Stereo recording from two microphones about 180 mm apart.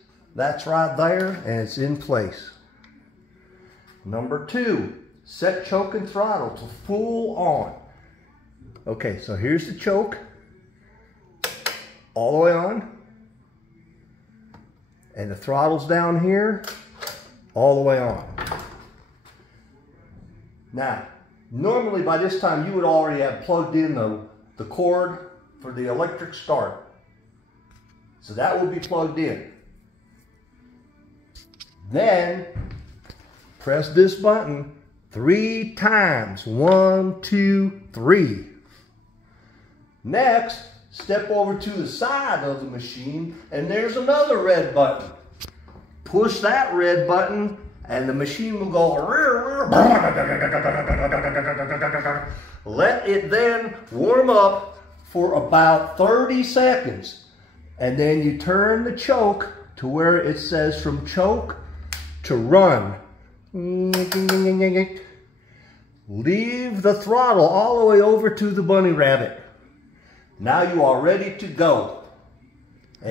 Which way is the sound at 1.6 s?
15° left (ahead or behind).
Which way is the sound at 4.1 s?
25° left (ahead or behind).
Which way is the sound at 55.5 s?
35° left (ahead or behind).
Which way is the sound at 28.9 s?
25° left (ahead or behind).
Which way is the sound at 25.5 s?
25° left (ahead or behind).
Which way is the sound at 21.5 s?
25° left (ahead or behind).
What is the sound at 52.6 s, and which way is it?
A man's voice, centre (ahead or behind).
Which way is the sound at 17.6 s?
15° left (ahead or behind).